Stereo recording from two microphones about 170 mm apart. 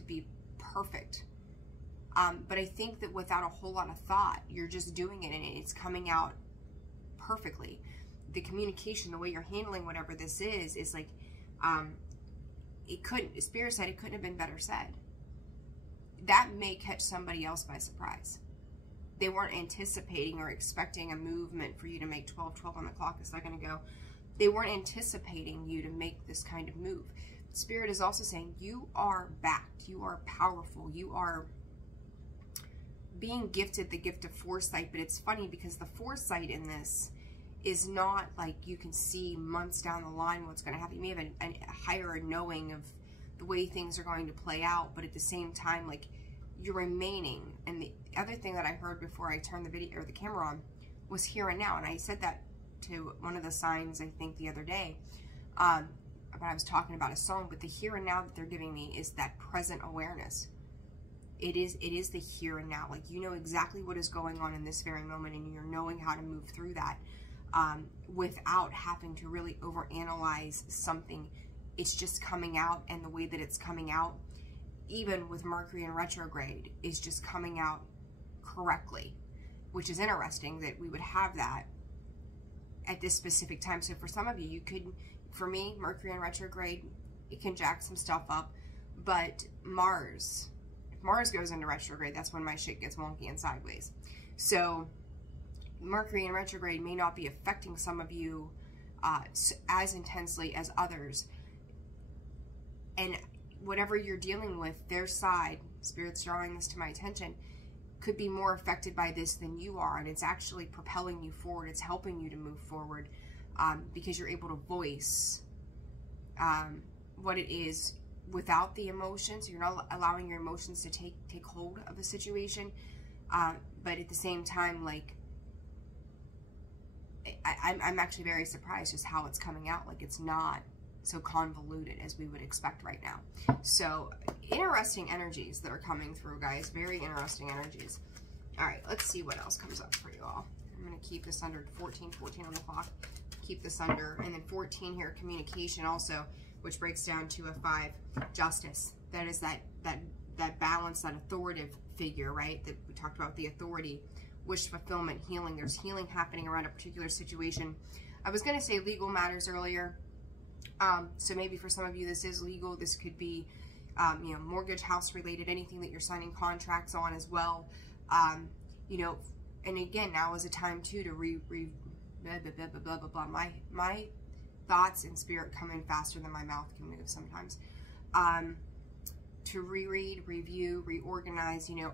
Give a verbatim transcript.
be perfect. Um, but I think that without a whole lot of thought, you're just doing it and it's coming out perfectly. The communication, the way you're handling whatever this is, is like, um, it couldn't, Spirit said it couldn't have been better said. That may catch somebody else by surprise. They weren't anticipating or expecting a movement for you to make twelve twelve on the clock a second ago. They weren't anticipating you to make this kind of move. Spirit is also saying you are backed. You are powerful. You are being gifted the gift of foresight. But it's funny because the foresight in this is not like you can see months down the line what's going to happen. You may have a, a higher knowing of the way things are going to play out, but at the same time, like, you're remaining. And the other thing that I heard before I turned the video or the camera on was here and now. And I said that to one of the signs, I think, the other day. Um, but I was talking about a song, but the here and now that they're giving me is that present awareness. It is, it is the here and now. Like, you know exactly what is going on in this very moment, and you're knowing how to move through that um, without having to really overanalyze something. It's just coming out, and the way that it's coming out, even with Mercury in retrograde, is just coming out correctly, which is interesting that we would have that at this specific time. So for some of you, you could, for me, Mercury in retrograde, it can jack some stuff up, but Mars, if Mars goes into retrograde, that's when my shit gets wonky and sideways. So Mercury in retrograde may not be affecting some of you uh, as intensely as others. And whatever you're dealing with, their side, Spirit's drawing this to my attention, could be more affected by this than you are. And it's actually propelling you forward. It's helping you to move forward um, because you're able to voice um, what it is without the emotions. You're not allowing your emotions to take, take hold of a situation. Uh, but at the same time, like, I, I'm, I'm actually very surprised just how it's coming out. Like, it's not so convoluted as we would expect right now. So interesting energies that are coming through, guys. Very interesting energies. All right, let's see what else comes up for you all. I'm going to keep this under fourteen, fourteen on the clock. Keep this under. And then fourteen here, communication also, which breaks down to a five, justice. That is that, that, that balance, that authoritative figure, right? That we talked about, the authority, wish fulfillment, healing. There's healing happening around a particular situation. I was going to say legal matters earlier. Um, so maybe for some of you, this is legal. This could be, um, you know, mortgage, house related, anything that you're signing contracts on as well. Um, you know, and again, now is a time too to re, re blah, blah, blah, blah, blah, blah. My, my thoughts and spirit come in faster than my mouth can move sometimes. Um, to reread, review, reorganize, you know,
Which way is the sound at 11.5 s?
15° left (ahead or behind).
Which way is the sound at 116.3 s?
20° left (ahead or behind).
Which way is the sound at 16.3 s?
20° left (ahead or behind).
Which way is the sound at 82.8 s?
15° left (ahead or behind).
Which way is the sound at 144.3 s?
15° left (ahead or behind).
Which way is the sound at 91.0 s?
20° left (ahead or behind).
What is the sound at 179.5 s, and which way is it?
Speech, 15° left (ahead or behind).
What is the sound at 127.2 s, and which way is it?
A woman's voice, 20° left (ahead or behind).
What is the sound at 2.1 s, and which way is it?
A woman's voice, 15° left (ahead or behind).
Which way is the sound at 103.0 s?
20° left (ahead or behind).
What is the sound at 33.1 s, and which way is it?
A woman's voice, 20° left (ahead or behind).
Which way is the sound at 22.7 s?
15° left (ahead or behind).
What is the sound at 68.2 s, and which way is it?
Speech, 15° left (ahead or behind).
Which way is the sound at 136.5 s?
20° left (ahead or behind).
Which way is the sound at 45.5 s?
15° left (ahead or behind).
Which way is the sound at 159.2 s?
20° left (ahead or behind).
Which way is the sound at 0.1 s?
15° left (ahead or behind).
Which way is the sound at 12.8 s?
15° left (ahead or behind).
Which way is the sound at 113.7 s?
20° left (ahead or behind).